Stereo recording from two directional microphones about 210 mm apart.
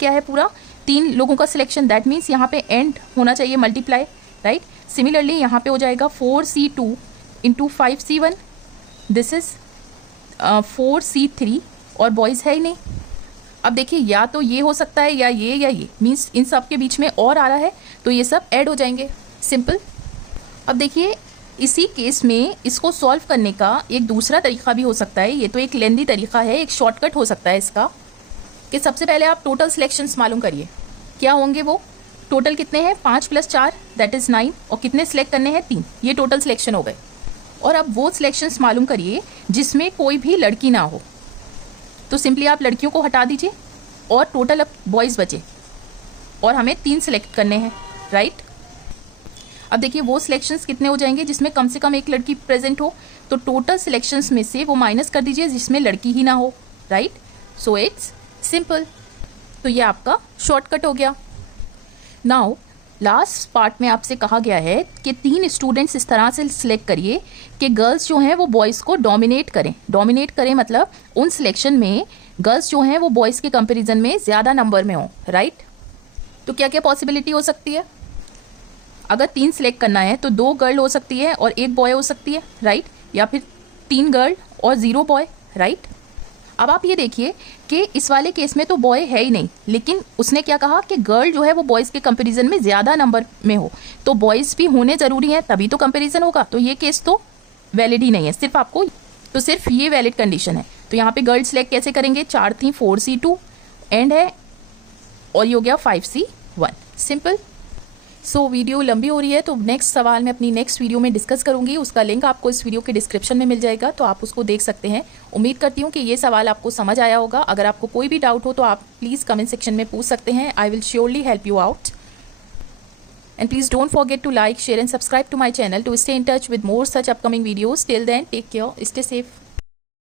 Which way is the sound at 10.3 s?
50° right (ahead or behind).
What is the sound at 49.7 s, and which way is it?
A woman's voice, 55° right (ahead or behind).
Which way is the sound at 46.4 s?
50° right (ahead or behind).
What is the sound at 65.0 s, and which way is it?
A woman's voice, 50° right (ahead or behind).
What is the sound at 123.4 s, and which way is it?
A woman's voice, 50° right (ahead or behind).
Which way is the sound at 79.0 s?
50° right (ahead or behind).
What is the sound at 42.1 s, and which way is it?
Speech, 55° right (ahead or behind).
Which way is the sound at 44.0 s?
50° right (ahead or behind).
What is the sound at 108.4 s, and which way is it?
A woman's voice, 50° right (ahead or behind).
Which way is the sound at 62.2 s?
45° right (ahead or behind).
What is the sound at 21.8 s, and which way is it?
Speech, 50° right (ahead or behind).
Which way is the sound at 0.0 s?
50° right (ahead or behind).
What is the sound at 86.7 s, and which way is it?
A woman's voice, 55° right (ahead or behind).